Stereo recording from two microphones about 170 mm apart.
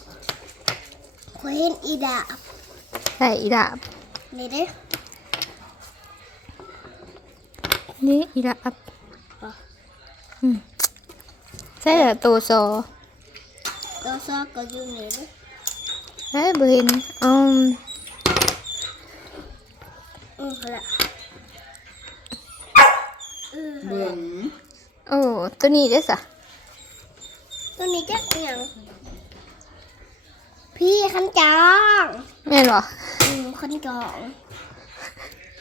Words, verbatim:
ขอเห็นอีดาบใส่อีดาบนี่เด้นี่อีดาบอืมใช่เหรอตัวซอตัวซอก็อยู่นี่เด้เฮ้ยบ่เห็นอืมอือละอือเบิ่งโอ้ตัวนี้เด้ซะตัวนี้จักอีหยังพี่ขันจองแม่นบ่อืมขันจอง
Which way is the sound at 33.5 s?
5° left (ahead or behind).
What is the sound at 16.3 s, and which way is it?
Speech, 20° left (ahead or behind).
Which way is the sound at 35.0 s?
20° left (ahead or behind).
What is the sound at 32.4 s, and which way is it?
Speech, 15° left (ahead or behind).